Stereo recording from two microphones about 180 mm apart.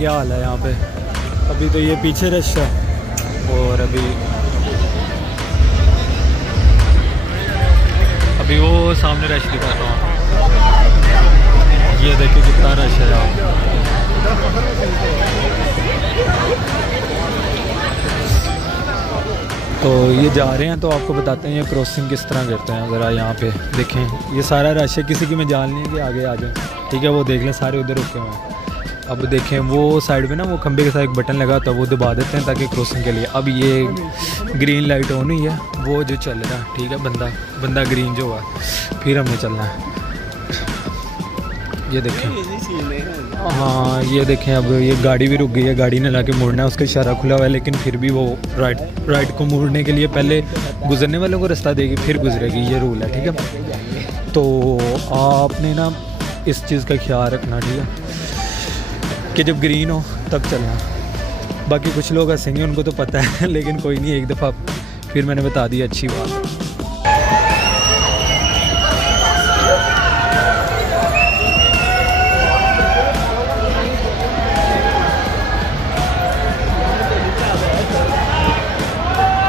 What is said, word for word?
क्या हाल है यहाँ पे। अभी तो ये पीछे रश है और अभी अभी वो सामने रश दिखा रहा हूँ। ये देखिए कितना रश है यहाँ। तो ये जा रहे हैं तो आपको बताते हैं ये क्रॉसिंग किस तरह करते हैं। ज़रा यहाँ पे देखें, ये सारा रश है, किसी की मैं जान नहीं है कि आगे आ जाए, ठीक है। वो देख लें सारे उधर रुके हुए हैं। अब देखें वो साइड में ना वो खंबे के साथ एक बटन लगा होता है, वो दबा देते हैं ताकि क्रॉसिंग के लिए। अब ये ग्रीन लाइट ऑन हुई है, वो जो चल रहा है, ठीक है, बंदा बंदा ग्रीन जो हुआ, फिर हमें चलना है। ये देखें, हाँ ये देखें, अब ये गाड़ी भी रुक गई है, गाड़ी ने ला के मुड़ना है, उसका इशारा खुला हुआ है, लेकिन फिर भी वो राइट राइट को मुड़ने के लिए पहले गुजरने वालों को रास्ता देगी फिर गुजरेगी, ये रूल है, ठीक है। तो आपने ना इस चीज़ का ख्याल रखना, ठीक है, कि जब ग्रीन हो तब चलना। बाकी कुछ लोग हंसेंगे, उनको तो पता है, लेकिन कोई नहीं, एक दफ़ा फिर मैंने बता दी, अच्छी बात है।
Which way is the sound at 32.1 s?
Centre (ahead or behind).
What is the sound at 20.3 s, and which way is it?
Speech, 15° right (ahead or behind).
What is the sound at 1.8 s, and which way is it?
Speech, 25° left (ahead or behind).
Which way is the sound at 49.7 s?
10° left (ahead or behind).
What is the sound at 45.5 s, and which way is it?
Speech, 10° left (ahead or behind).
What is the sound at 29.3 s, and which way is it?
Speech, 5° right (ahead or behind).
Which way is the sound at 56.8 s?
20° right (ahead or behind).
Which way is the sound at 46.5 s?
20° left (ahead or behind).